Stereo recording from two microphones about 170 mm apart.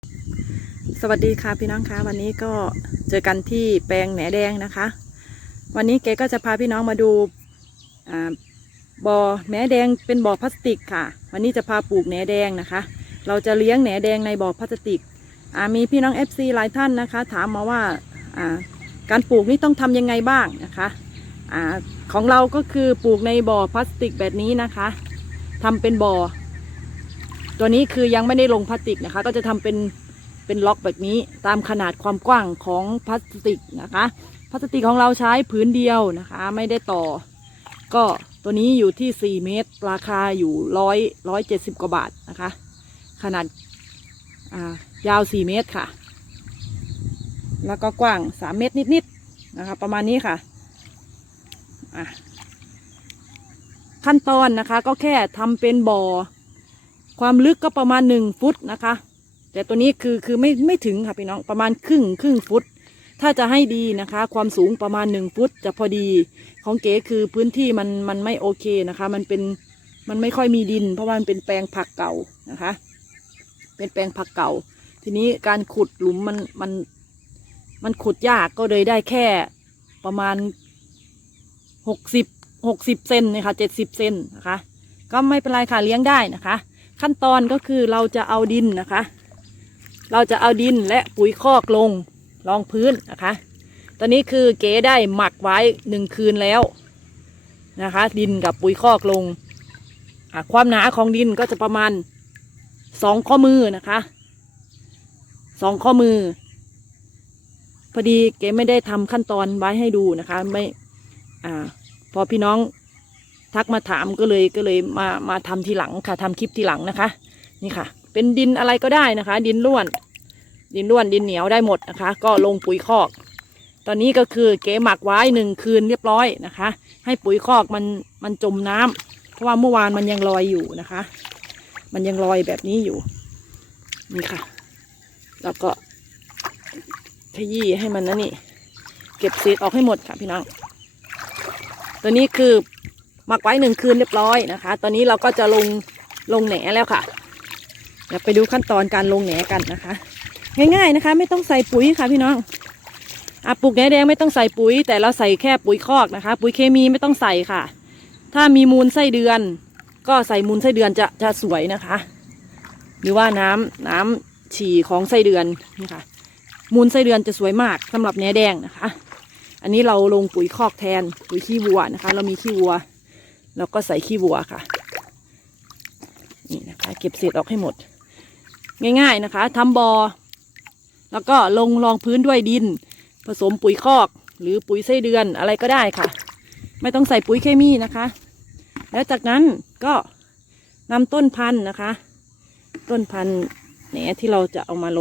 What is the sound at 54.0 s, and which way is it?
Speech, 15° right (ahead or behind).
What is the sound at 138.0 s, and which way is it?
Speech, 15° right (ahead or behind).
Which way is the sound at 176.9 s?
5° right (ahead or behind).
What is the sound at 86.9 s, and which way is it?
Speech, 5° right (ahead or behind).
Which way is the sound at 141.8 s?
5° right (ahead or behind).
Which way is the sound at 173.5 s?
10° right (ahead or behind).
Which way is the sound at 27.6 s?
5° right (ahead or behind).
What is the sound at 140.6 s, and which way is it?
Rowboat, 15° left (ahead or behind).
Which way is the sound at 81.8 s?
10° right (ahead or behind).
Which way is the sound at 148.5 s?
15° right (ahead or behind).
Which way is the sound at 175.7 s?
20° right (ahead or behind).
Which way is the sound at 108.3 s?
10° right (ahead or behind).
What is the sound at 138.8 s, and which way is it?
Rowboat, 5° right (ahead or behind).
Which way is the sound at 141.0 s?
Centre (ahead or behind).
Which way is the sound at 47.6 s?
10° right (ahead or behind).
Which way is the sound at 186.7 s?
10° right (ahead or behind).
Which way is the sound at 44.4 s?
5° right (ahead or behind).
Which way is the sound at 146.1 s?
20° right (ahead or behind).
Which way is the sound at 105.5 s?
5° right (ahead or behind).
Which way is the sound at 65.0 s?
10° right (ahead or behind).